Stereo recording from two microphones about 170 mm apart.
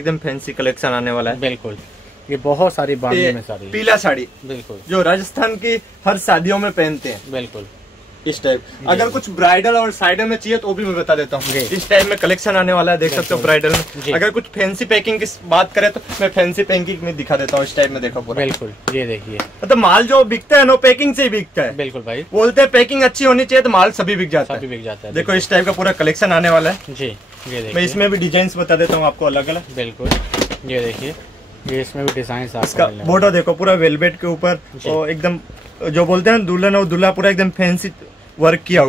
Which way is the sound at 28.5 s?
65° left (ahead or behind).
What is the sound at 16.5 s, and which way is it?
A man's voice, 20° left (ahead or behind).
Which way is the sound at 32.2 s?
10° left (ahead or behind).